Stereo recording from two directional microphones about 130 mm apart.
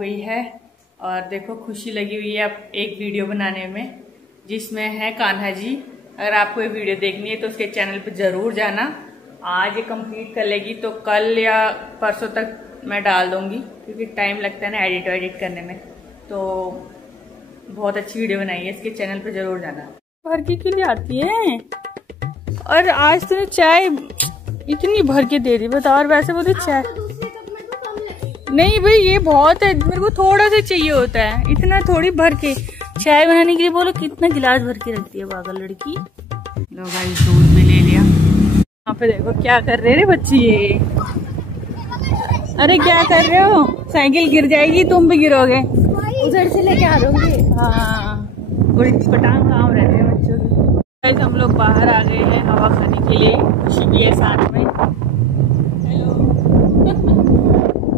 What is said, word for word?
हुई है और देखो खुशी लगी हुई है अब एक वीडियो बनाने में जिसमें है कान्हा जी। अगर आपको ये वीडियो देखनी है तो उसके चैनल पर जरूर जाना। आज ये कंप्लीट कर लेगी तो कल या परसों तक मैं डाल दूंगी क्योंकि टाइम लगता है ना एडिट एडिट करने में। तो बहुत अच्छी वीडियो बनाई है, इसके चैनल पर जरूर जाना। भर के लिए आती है और आज तो चाय इतनी भर के दे रही बता। और वैसे बोलते चाय नहीं भाई ये बहुत है, मेरे को थोड़ा सा चाहिए होता है, इतना थोड़ी भर के चाय बनाने के लिए बोलो कितना गिलास भर के रखती है पागल लड़की। लो भाई दूध भी ले लिया। यहाँ पे देखो क्या कर रहे रे बच्ची ये। अरे क्या कर रहे हो, साइकिल गिर जाएगी तुम भी गिरोगे। उधर से लेके आ रहे। हाँ बड़ी पटांग काम रहते हैं बच्चों के। हम लोग बाहर आ गए हैं हवा खाने के लिए, खुशी भी है साथ में। हेलो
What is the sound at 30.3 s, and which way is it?
Speech, centre (ahead or behind).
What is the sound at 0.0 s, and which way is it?
A woman's voice, centre (ahead or behind).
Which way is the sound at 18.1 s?
5° left (ahead or behind).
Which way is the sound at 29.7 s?
15° right (ahead or behind).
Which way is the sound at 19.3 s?
5° left (ahead or behind).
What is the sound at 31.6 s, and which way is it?
Speech, 20° left (ahead or behind).